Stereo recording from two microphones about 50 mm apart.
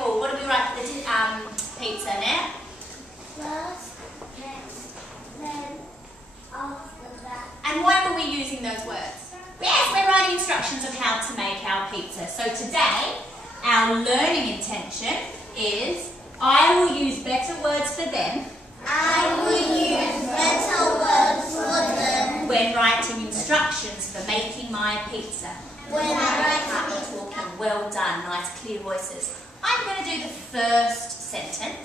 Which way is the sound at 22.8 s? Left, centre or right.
Centre.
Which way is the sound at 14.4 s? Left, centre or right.
Centre.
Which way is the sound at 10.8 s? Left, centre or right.
Centre.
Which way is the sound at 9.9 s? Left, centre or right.
Right.